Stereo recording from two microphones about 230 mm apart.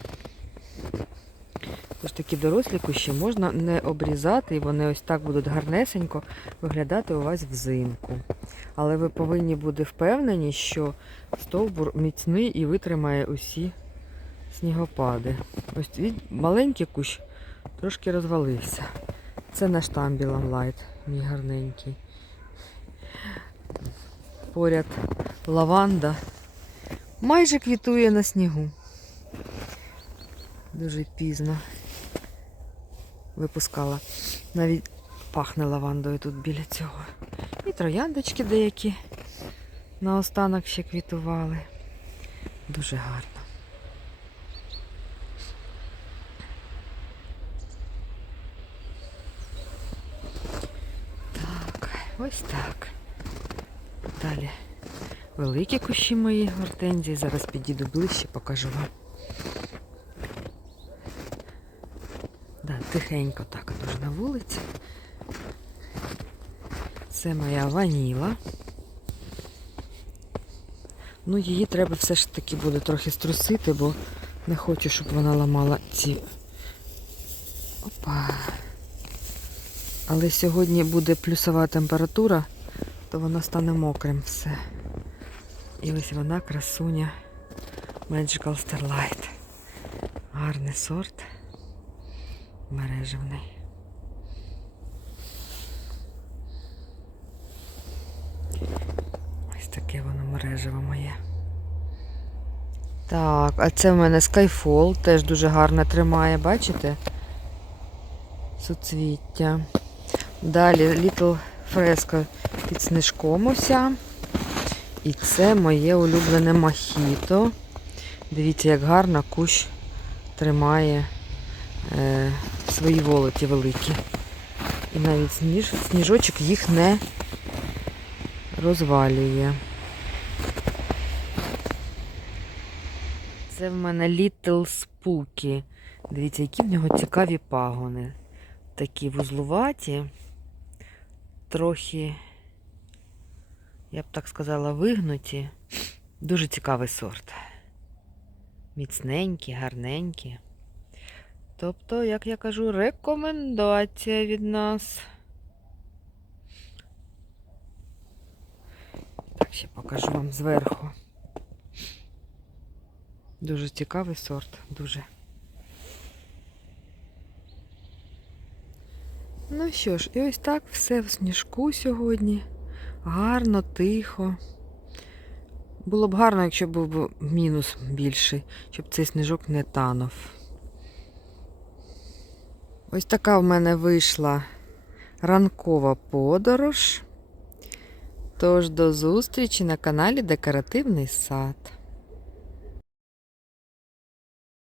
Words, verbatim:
Ось такі дорослі кущі можна не обрізати, і вони ось так будуть гарнесенько виглядати у вас взимку. Але ви повинні бути впевнені, що стовбур міцний і витримає усі снігопади. Ось маленький кущ трошки розвалився. Це наш Тамбілан Лайт, мій гарненький. Поряд лаванда майже квітує на снігу. Дуже пізно випускала. Навіть пахне лавандою тут біля цього. І трояндочки деякі наостанок ще квітували. Дуже гарно. Так, ось так. Далі великі кущі мої гортензії. Зараз підійду ближче, покажу вам. Да, тихенько так, дуже на вулиці. Це моя ваніла. Ну, її треба все ж таки буде трохи струсити, бо не хочу, щоб вона ламала ці... Опа. Але сьогодні буде плюсова температура, то воно стане мокрим все. І ось вона, красуня Magical Starlight. Гарний сорт. Мережевний. Ось таке воно мережеве моє. Так, а це в мене Skyfall, теж дуже гарно тримає, бачите? Суцвіття. Далі Little Fresco під снежком уся. І це моє улюблене мохіто. Дивіться, як гарно кущ тримає е, свої волоті великі. І навіть сніж, сніжочок їх не розвалює. Це в мене Little Spooky. Дивіться, які в нього цікаві пагони. Такі вузлуваті, трохи, я б так сказала, вигнуті. Дуже цікавий сорт. Міцненькі, гарненькі. Тобто, як я кажу, рекомендація від нас. Так, ще покажу вам зверху. Дуже цікавий сорт, дуже. Ну що ж, і ось так все в сніжку сьогодні. Гарно, тихо. Було б гарно, якщо був б мінус більший, щоб цей сніжок не танув. Ось така в мене вийшла ранкова подорож. Тож до зустрічі на каналі Декоративний сад.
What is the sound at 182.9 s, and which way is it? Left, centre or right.
Speech, centre.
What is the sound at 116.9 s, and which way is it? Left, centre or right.
Speech, centre.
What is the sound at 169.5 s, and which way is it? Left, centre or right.
Speech, centre.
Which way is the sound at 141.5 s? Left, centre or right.
Centre.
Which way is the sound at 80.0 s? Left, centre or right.
Centre.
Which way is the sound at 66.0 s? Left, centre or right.
Centre.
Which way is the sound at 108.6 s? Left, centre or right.
Centre.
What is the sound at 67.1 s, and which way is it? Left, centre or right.
Speech, centre.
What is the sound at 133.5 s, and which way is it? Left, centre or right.
Speech, centre.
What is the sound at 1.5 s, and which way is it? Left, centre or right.
Speech, centre.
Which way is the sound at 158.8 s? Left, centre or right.
Centre.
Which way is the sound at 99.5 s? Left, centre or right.
Centre.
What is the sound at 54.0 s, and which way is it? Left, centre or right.
Speech, centre.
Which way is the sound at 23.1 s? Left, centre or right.
Centre.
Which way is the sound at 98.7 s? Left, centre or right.
Centre.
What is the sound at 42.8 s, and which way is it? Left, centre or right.
Speech, centre.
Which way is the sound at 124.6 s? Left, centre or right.
Centre.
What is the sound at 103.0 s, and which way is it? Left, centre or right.
Speech, centre.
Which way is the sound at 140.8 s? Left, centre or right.
Centre.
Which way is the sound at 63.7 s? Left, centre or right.
Centre.